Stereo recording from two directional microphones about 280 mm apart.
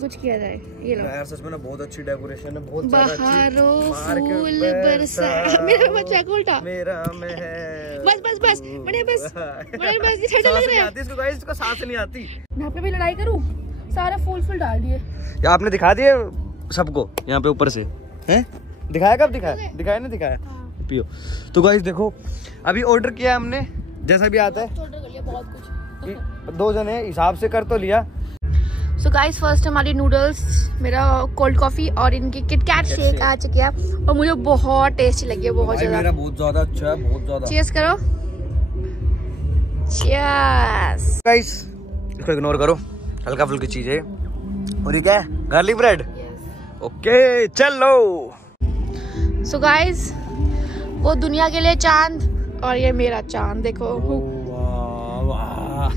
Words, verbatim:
कुछ किया जाए। ये लो यार, सच में ना बहुत अच्छी डेकोरेशन है, बहुत बहारों फूल बरसा मेरा बच्चा को उल्टा मेरा महल। बस बस बस बड़े बस बड़े बस ये ठंडा लग रहा है इसको गाइस, इसको सांस नहीं आती। यहाँ पे भी लड़ाई करूँ, सारे फूल फूल डाल दिए। ये आपने दिखा दिए सबको यहाँ पे ऊपर से हैं? दिखाया कब दिखाया? दिखाया नहीं दिखाया? पियो। तो गाइस देखो अभी ऑर्डर किया हमने, जैसा भी आता है ऑर्डर कर लिया, बहुत कुछ दो जने हिसाब से कर तो लिया। सो गाइस फर्स्ट हमारी नूडल्स, मेरा कोल्ड कॉफी और इनकी किटकैट शेक आ चुकी है और मुझे बहुत टेस्टी लगी है, बहुत ज्यादा। मेरा बहुत ज्यादा अच्छा है, बहुत ज्यादा। चीयर्स करो, चीयर्स। गाइस इसको इग्नोर करो, हल्का फुल्की चीज है। और ये क्या है? Garlic bread. ओके चलो। सो गाइस वो दुनिया के लिए चांद और ये मेरा चांद, देखो।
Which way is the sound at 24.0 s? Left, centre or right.
Left.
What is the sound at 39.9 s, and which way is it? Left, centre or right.
A woman's voice, centre.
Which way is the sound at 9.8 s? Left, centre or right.
Right.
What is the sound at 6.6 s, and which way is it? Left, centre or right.
Speech, centre.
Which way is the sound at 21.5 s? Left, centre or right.
Centre.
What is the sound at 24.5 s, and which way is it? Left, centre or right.
Speech, centre.